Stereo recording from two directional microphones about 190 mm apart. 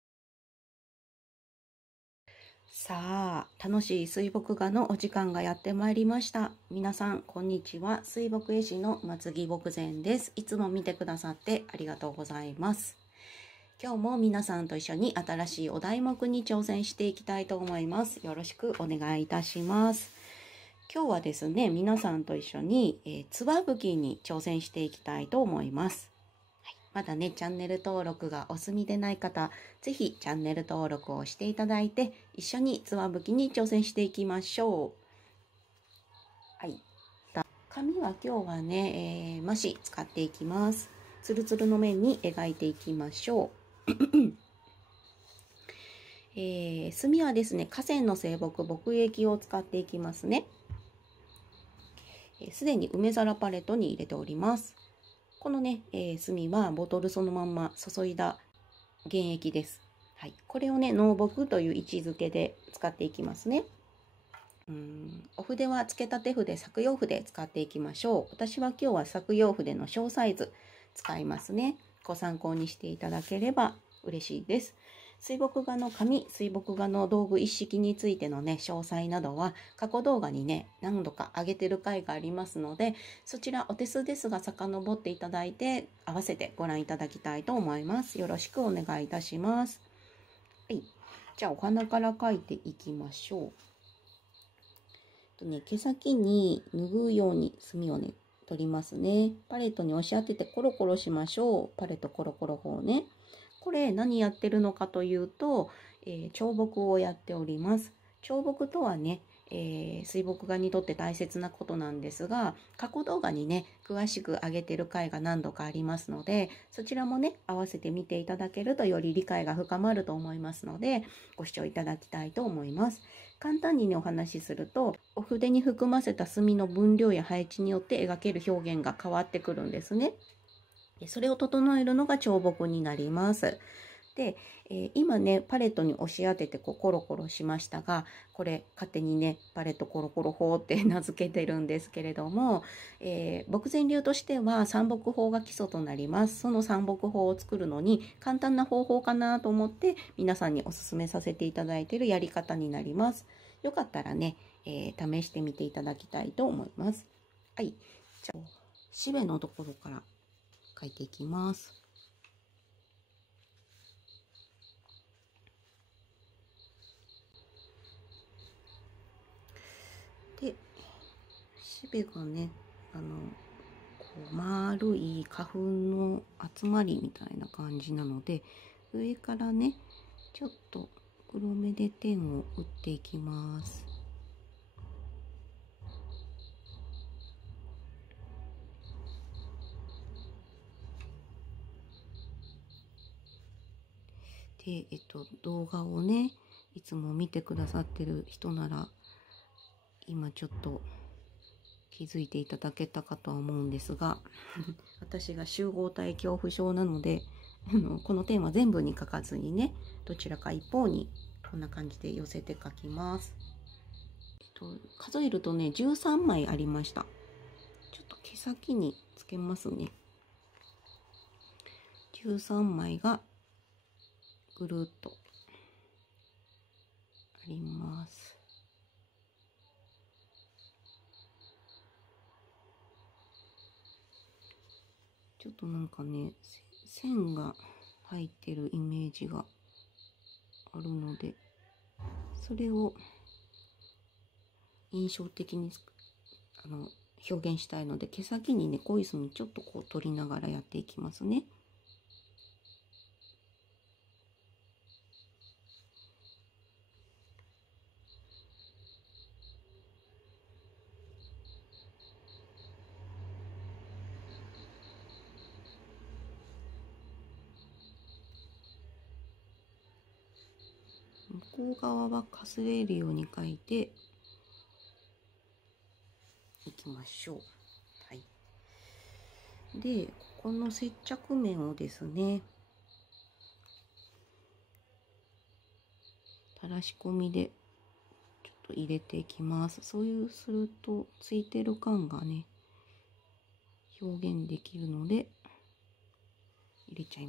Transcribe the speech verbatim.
さあ、楽しい水墨画のお時間がやってまいりました。皆さん、こんにちは。水墨絵師の松木墨前です。いつも見てくださってありがとうございます。今日も皆さんと一緒に新しいお題目に挑戦していきたいと思います。よろしくお願いいたします。今日はですね、皆さんと一緒に、えー、つば吹きに挑戦していきたいと思います。まだね、チャンネル登録がお済みでない方、ぜひチャンネル登録をしていただいて、一緒につば吹きに挑戦していきましょう。はい。紙は今日はね、えー、マシ使っていきます。ツルツルの面に描いていきましょう。えー、墨はですね、河川の清墨墨液を使っていきますね。すで、えー、に梅皿パレットに入れております。このね、えー、墨はボトルそのまんま注いだ原液です。はい、これをね、濃墨という位置づけで使っていきますね。うん、お筆はつけたて筆、削用筆使っていきましょう。私は今日は削用筆の小サイズ使いますね。ご参考にしていただければ嬉しいです。水墨画の紙、水墨画の道具一式についてのね、詳細などは過去動画にね、何度か上げてる回がありますので、そちらお手数ですが遡っていただいて、合わせてご覧いただきたいと思います。よろしくお願いいたします。はい。じゃあお花から描いていきましょう。とね、毛先に拭うように墨をね、取りますね。パレットに押し当ててコロコロしましょう。パレットコロコロ法ね。これ何やってるのかというと、えー、彫墨をやっております。彫墨とはね、えー、水墨画にとって大切なことなんですが、過去動画にね、詳しく上げてる回が何度かありますので、そちらもね、合わせて見ていただけるとより理解が深まると思いますので、ご視聴いただきたいと思います。簡単にね、お話しすると、お筆に含ませた墨の分量や配置によって描ける表現が変わってくるんですね。それを整えるのが彫墨になります。で、えー、今ね、パレットに押し当ててこうコロコロしましたが、これ勝手にね、パレットコロコロ法って名付けてるんですけれども、えー、墨前流としては三墨法が基礎となります。その三墨法を作るのに簡単な方法かなと思って皆さんにお勧めさせていただいているやり方になります。よかったらね、えー、試してみていただきたいと思います。はい。じゃあ、しべのところから描いていきます。で、しべがね、あの、こう丸い花粉の集まりみたいな感じなので、上からね、ちょっと黒目で点を打っていきます。で、えっと、動画をね、いつも見てくださってる人なら、今ちょっと気づいていただけたかとは思うんですが、私が集合体恐怖症なので、この点は全部に書かずにね、どちらか一方にこんな感じで寄せて描きます。えっと、数えるとね、じゅうさんまいありました。ちょっと毛先につけますね。じゅうさんまいがぐるっとあります。ちょっとなんかね、線が入ってるイメージがあるので、それを印象的にあの表現したいので、毛先にね、濃い墨ちょっとこう取りながらやっていきますね。向こう側はかすれるように描いていきましょう。はい。で、ここの接着面をですね、垂らし込みでちょっと入れていきます。そういうするとついてる感がね、表現できるので入れちゃい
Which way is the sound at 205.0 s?
20° right (ahead or behind).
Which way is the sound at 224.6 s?
40° left (ahead or behind).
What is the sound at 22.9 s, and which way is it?
Speech, centre (ahead or behind).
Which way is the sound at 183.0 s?
45° left (ahead or behind).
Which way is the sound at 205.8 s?
Centre (ahead or behind).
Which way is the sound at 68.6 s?
5° left (ahead or behind).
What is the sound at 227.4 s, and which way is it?
Speech, 40° left (ahead or behind).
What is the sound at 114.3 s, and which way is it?
Speech, 5° left (ahead or behind).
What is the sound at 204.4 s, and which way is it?
Speech, 5° right (ahead or behind).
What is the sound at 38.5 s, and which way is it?
Speech, centre (ahead or behind).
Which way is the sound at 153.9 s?
Centre (ahead or behind).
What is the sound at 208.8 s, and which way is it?
Speech, 10° left (ahead or behind).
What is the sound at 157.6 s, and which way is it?
Speech, 5° left (ahead or behind).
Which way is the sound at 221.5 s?
40° left (ahead or behind).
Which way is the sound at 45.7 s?
Centre (ahead or behind).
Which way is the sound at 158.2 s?
15° left (ahead or behind).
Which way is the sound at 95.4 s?
25° left (ahead or behind).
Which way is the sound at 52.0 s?
10° right (ahead or behind).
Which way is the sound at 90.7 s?
10° right (ahead or behind).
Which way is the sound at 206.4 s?
20° left (ahead or behind).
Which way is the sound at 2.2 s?
5° left (ahead or behind).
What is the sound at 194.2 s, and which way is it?
Speech, 40° left (ahead or behind).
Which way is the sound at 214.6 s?
25° left (ahead or behind).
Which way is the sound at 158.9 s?
20° left (ahead or behind).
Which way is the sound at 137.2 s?
10° left (ahead or behind).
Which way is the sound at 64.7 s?
5° left (ahead or behind).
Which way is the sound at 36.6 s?
10° left (ahead or behind).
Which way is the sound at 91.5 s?
10° right (ahead or behind).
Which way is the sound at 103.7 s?
5° left (ahead or behind).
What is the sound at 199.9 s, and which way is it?
Speech, 45° left (ahead or behind).